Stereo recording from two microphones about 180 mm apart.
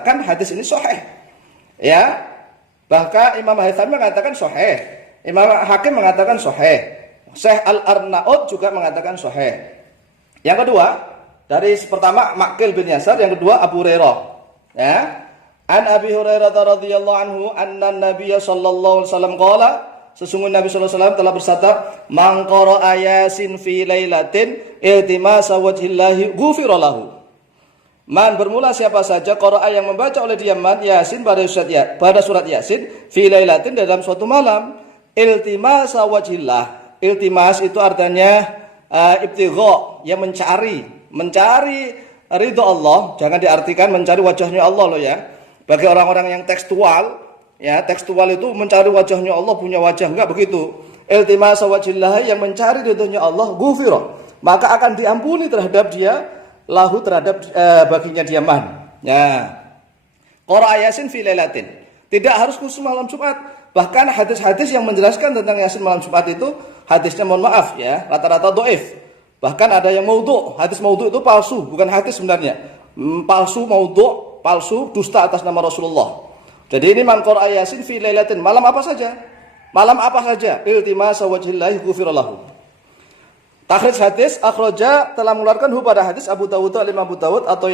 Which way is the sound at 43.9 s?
35° right (ahead or behind).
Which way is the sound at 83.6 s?
35° right (ahead or behind).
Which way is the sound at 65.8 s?
30° right (ahead or behind).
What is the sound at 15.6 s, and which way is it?
A man's voice, 40° right (ahead or behind).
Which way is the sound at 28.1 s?
35° right (ahead or behind).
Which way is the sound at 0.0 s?
50° right (ahead or behind).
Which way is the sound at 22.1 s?
50° right (ahead or behind).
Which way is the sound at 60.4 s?
45° right (ahead or behind).